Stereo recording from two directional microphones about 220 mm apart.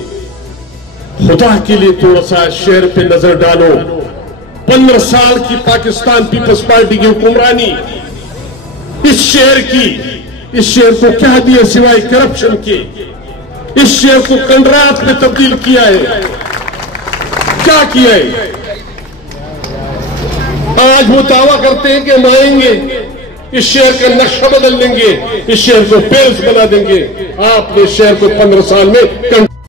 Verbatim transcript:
खुदा के लिए थोड़ा सा शेर पे नजर डालो। पंद्रह साल की पाकिस्तान पीपल्स पार्टी की हुक्मरानी, इस शेर की, इस शेर को क्या दिया सिवाय करप्शन के? इस शेर को कंडरात में तब्दील किया है, क्या किया है? आज वो दावा करते हैं कि हम आएंगे, इस शहर का नक्शा बदल देंगे, इस शहर को पेरिस बना देंगे। आपने शहर को पंद्रह साल में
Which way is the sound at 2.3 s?
65° left (ahead or behind).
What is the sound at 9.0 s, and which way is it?
Speech, 65° left (ahead or behind).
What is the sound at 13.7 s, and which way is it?
Speech, 65° left (ahead or behind).